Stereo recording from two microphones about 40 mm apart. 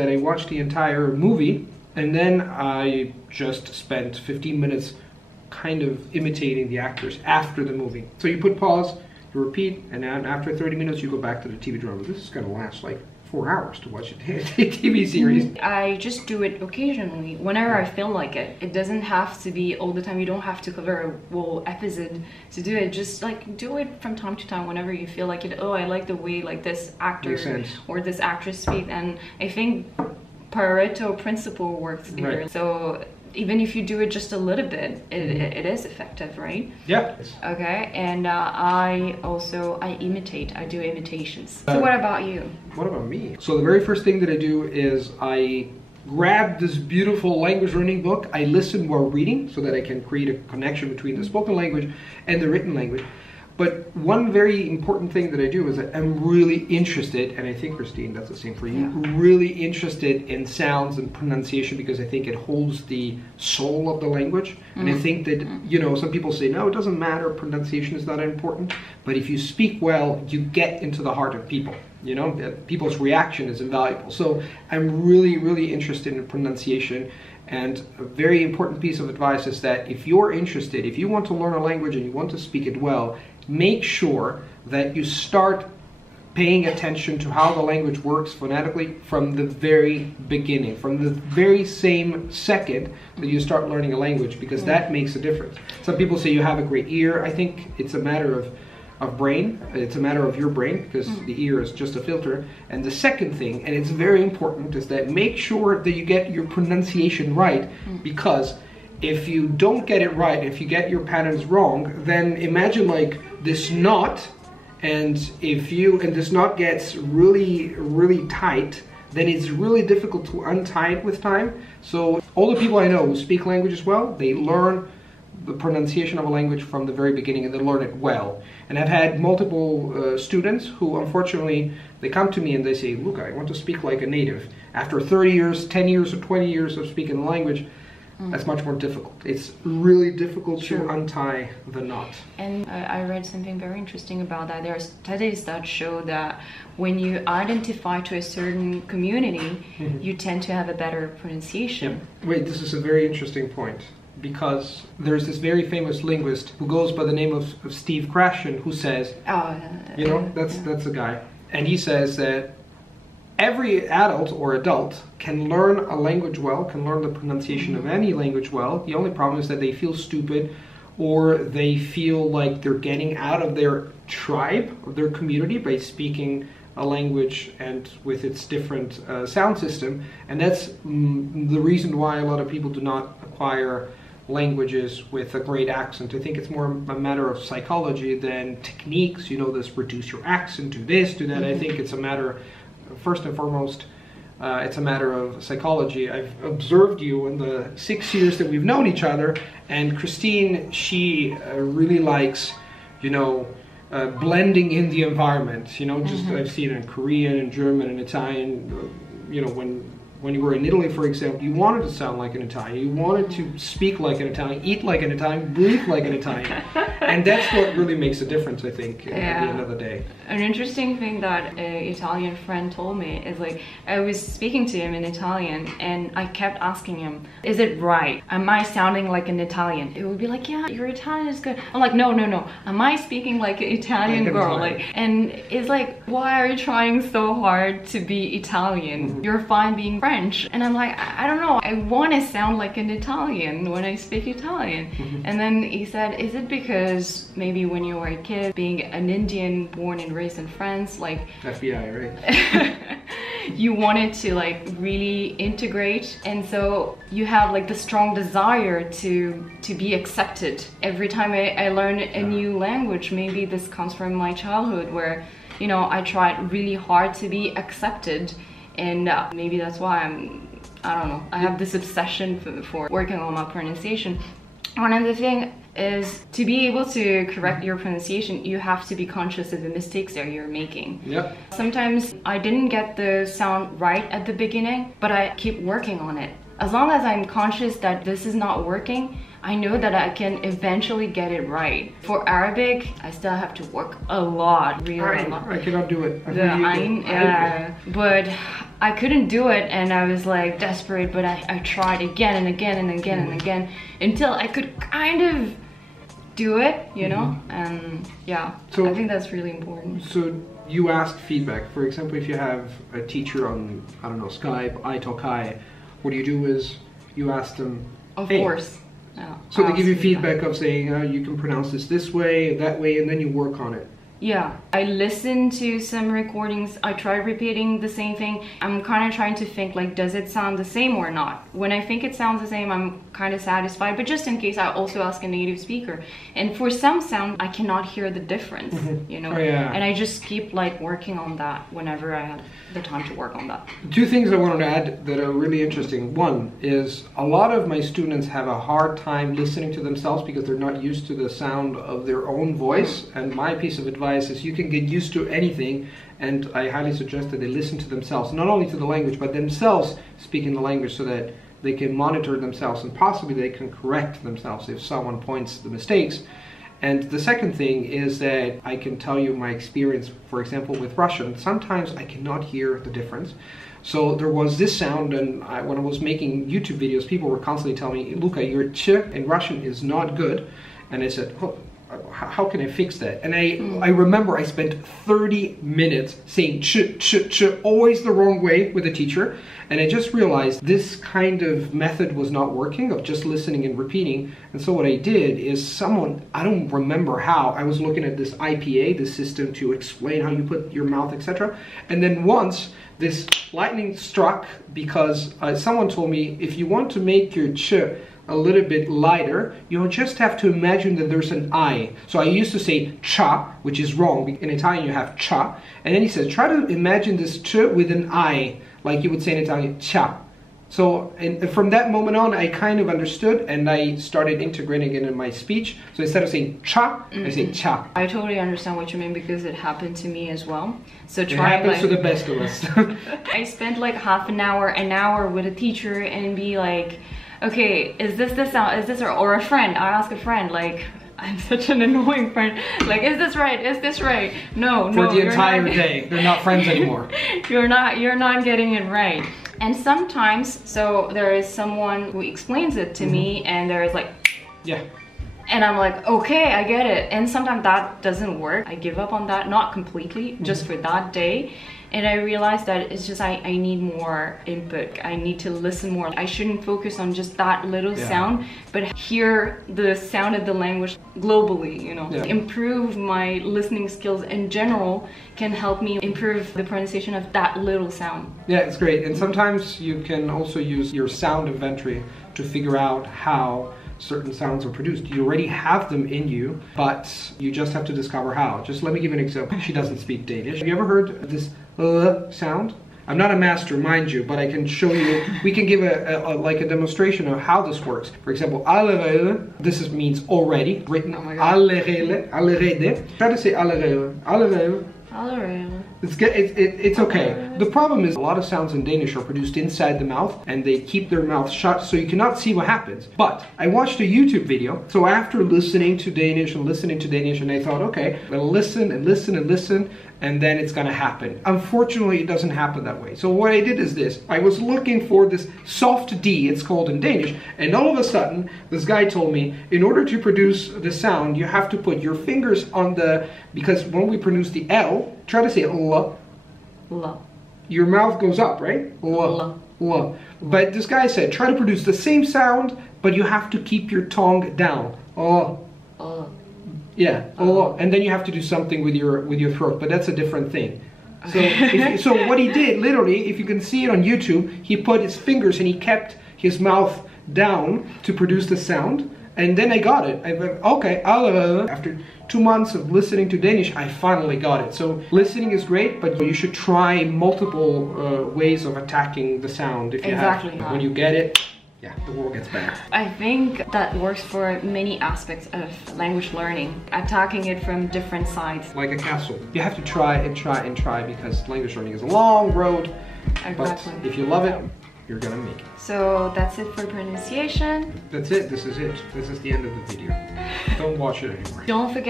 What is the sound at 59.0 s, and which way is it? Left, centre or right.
Speech, centre.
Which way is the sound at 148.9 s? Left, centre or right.
Centre.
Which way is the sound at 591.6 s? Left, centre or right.
Centre.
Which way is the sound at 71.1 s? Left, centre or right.
Centre.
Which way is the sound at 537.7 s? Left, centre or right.
Centre.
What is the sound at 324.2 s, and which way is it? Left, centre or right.
A woman's voice, centre.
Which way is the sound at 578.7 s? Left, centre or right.
Centre.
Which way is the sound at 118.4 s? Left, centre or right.
Centre.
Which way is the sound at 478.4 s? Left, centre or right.
Centre.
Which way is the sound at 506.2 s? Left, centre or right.
Centre.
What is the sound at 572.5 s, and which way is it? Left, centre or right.
A woman's voice, centre.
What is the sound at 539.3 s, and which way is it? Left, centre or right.
Speech, centre.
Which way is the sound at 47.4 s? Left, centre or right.
Centre.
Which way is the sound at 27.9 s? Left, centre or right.
Centre.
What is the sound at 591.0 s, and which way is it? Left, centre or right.
Speech, centre.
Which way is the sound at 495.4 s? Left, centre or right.
Centre.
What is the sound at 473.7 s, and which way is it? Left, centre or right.
A woman's voice, centre.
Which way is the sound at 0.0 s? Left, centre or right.
Centre.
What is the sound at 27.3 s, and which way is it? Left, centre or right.
A woman's voice, centre.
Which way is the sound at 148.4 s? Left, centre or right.
Centre.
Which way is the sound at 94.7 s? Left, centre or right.
Centre.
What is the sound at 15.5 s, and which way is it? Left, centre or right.
A woman's voice, centre.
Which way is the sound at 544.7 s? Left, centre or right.
Centre.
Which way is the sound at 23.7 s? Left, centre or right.
Centre.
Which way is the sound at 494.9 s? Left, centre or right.
Centre.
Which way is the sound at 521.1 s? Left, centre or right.
Centre.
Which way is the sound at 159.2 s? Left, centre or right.
Centre.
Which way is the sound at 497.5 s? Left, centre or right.
Centre.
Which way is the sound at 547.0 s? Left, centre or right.
Centre.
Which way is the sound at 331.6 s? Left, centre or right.
Centre.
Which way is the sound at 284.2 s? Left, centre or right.
Centre.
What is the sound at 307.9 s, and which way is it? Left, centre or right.
A woman's voice, centre.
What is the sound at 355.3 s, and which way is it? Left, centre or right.
Speech, centre.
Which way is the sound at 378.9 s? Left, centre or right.
Centre.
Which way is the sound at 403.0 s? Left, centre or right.
Centre.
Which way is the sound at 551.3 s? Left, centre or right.
Centre.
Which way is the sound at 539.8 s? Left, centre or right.
Right.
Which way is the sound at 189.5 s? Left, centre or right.
Centre.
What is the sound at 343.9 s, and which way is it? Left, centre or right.
Speech, centre.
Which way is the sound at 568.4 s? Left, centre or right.
Centre.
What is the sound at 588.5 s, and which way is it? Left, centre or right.
A woman's voice, centre.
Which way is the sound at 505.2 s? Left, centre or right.
Centre.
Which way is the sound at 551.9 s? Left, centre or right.
Centre.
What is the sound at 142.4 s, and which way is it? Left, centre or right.
Speech, centre.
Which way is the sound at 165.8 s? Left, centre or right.
Centre.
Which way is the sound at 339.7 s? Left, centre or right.
Centre.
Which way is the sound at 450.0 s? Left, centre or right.
Centre.